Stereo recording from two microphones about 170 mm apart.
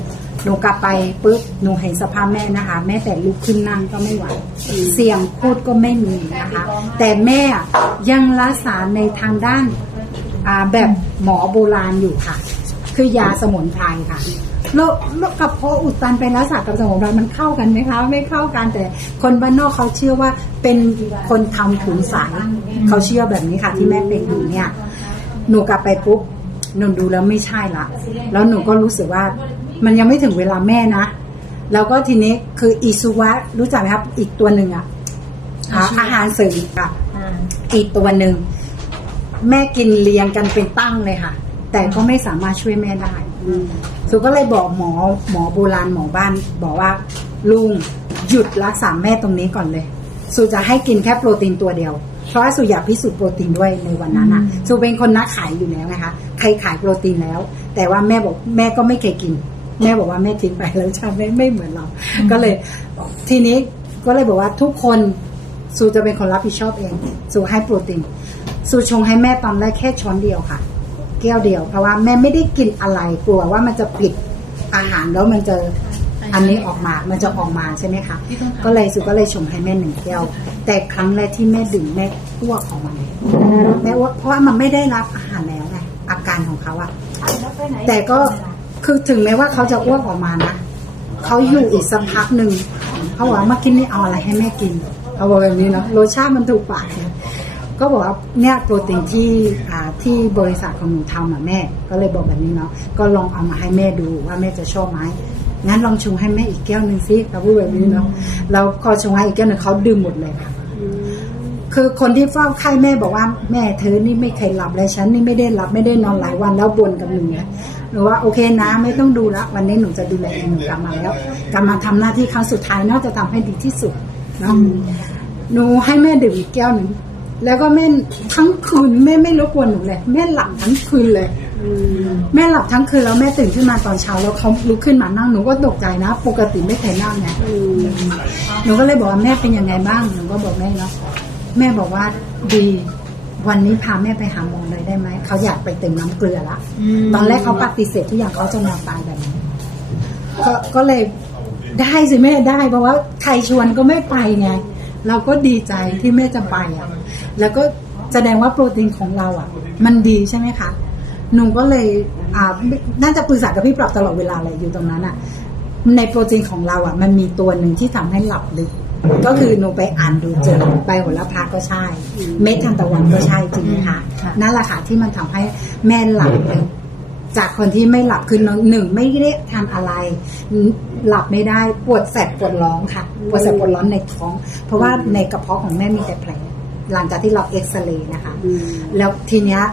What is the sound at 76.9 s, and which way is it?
A woman's voice, 20° left (ahead or behind).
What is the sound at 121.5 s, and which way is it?
A woman's voice, 15° left (ahead or behind).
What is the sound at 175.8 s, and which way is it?
A woman's voice, 15° left (ahead or behind).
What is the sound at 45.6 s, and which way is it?
A woman's voice, 15° left (ahead or behind).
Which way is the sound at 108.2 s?
20° left (ahead or behind).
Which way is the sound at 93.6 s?
15° left (ahead or behind).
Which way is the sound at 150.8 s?
20° left (ahead or behind).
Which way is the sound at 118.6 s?
15° left (ahead or behind).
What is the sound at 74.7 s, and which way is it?
A woman's voice, 20° left (ahead or behind).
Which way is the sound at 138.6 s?
15° left (ahead or behind).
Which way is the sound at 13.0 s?
10° left (ahead or behind).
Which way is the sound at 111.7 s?
15° left (ahead or behind).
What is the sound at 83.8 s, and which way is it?
A woman's voice, 15° left (ahead or behind).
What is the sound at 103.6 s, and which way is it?
A woman's voice, 15° left (ahead or behind).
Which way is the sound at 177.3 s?
15° left (ahead or behind).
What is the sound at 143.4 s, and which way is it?
A woman's voice, 15° left (ahead or behind).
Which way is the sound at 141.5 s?
20° left (ahead or behind).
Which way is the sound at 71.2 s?
15° left (ahead or behind).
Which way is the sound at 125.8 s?
15° left (ahead or behind).